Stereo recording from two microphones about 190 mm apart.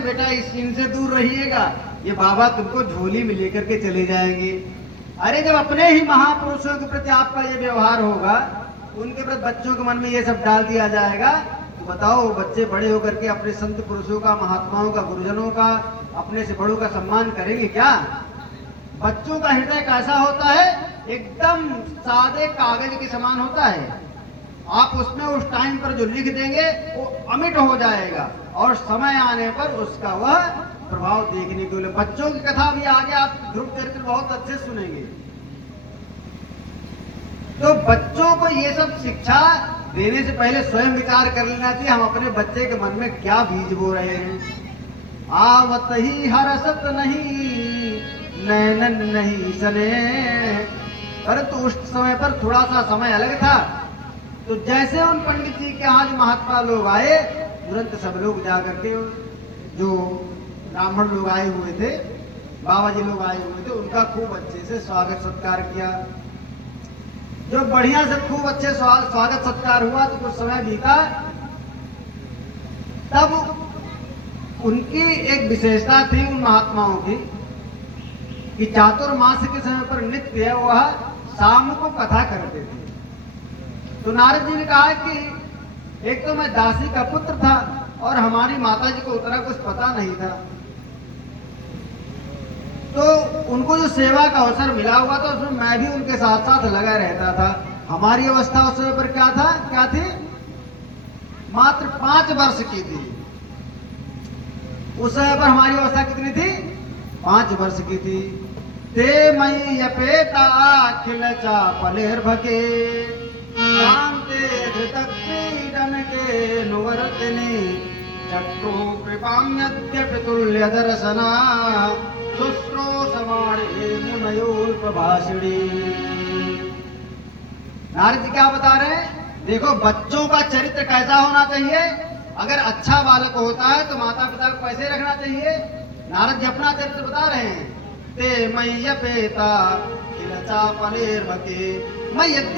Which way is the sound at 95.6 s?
25° left (ahead or behind).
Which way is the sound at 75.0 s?
25° left (ahead or behind).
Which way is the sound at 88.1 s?
25° left (ahead or behind).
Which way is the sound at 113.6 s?
25° left (ahead or behind).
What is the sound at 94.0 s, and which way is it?
Speech, 25° left (ahead or behind).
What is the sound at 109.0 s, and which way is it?
A man's voice, 20° left (ahead or behind).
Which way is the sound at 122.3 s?
25° left (ahead or behind).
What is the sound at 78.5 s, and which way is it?
Speech, 25° left (ahead or behind).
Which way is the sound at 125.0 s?
25° left (ahead or behind).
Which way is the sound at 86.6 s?
25° left (ahead or behind).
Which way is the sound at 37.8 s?
25° left (ahead or behind).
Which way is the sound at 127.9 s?
25° left (ahead or behind).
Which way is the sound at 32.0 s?
25° left (ahead or behind).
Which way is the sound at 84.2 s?
25° left (ahead or behind).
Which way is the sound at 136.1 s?
25° left (ahead or behind).